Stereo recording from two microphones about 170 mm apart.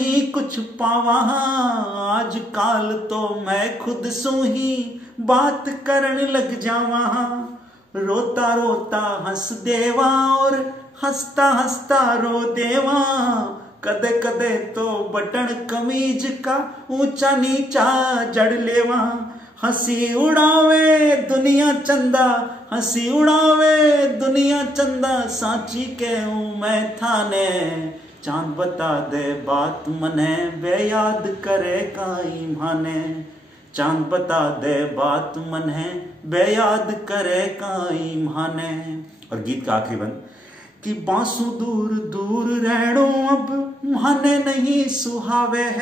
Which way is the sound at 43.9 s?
5° right (ahead or behind).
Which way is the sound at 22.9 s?
5° right (ahead or behind).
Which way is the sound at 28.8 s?
5° right (ahead or behind).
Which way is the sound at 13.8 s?
5° right (ahead or behind).